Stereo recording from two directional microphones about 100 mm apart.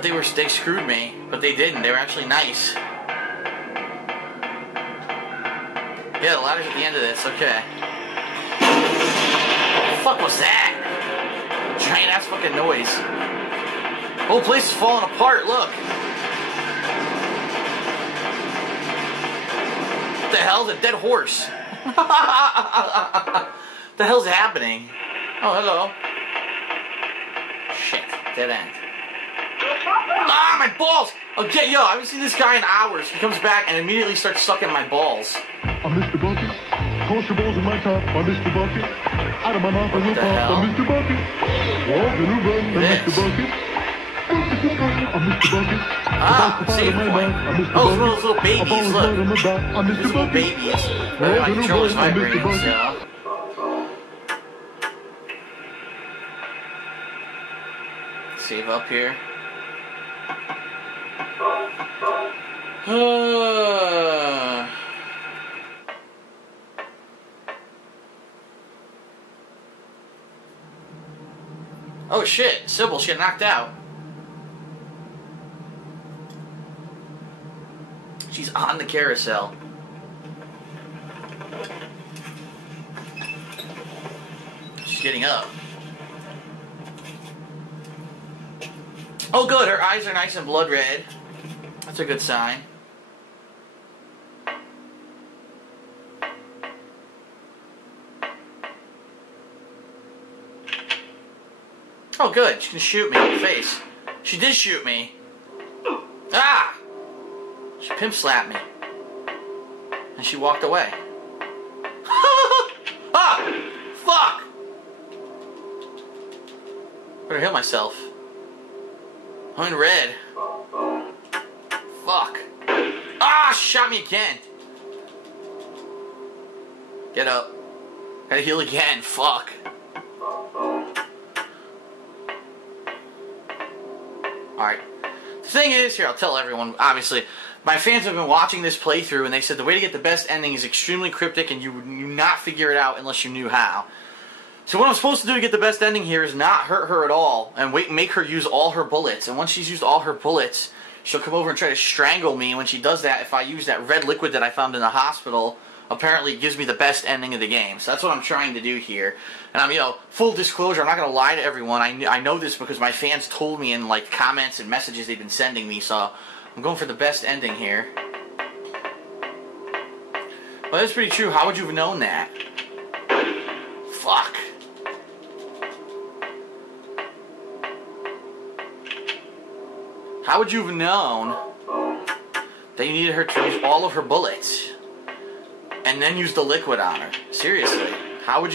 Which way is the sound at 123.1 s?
20° right (ahead or behind).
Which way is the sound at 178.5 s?
Centre (ahead or behind).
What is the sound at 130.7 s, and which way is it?
Music, centre (ahead or behind).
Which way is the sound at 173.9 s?
20° right (ahead or behind).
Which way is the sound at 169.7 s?
Centre (ahead or behind).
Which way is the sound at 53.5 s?
10° right (ahead or behind).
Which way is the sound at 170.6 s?
20° right (ahead or behind).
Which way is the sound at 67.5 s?
Centre (ahead or behind).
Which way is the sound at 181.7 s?
Centre (ahead or behind).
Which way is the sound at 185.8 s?
20° right (ahead or behind).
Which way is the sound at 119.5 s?
20° right (ahead or behind).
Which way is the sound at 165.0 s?
20° right (ahead or behind).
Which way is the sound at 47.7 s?
15° right (ahead or behind).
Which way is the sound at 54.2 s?
Centre (ahead or behind).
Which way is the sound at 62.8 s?
20° right (ahead or behind).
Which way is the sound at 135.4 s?
20° right (ahead or behind).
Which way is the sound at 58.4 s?
20° right (ahead or behind).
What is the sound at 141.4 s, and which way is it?
Speech, 20° right (ahead or behind).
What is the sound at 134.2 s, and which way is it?
Music, centre (ahead or behind).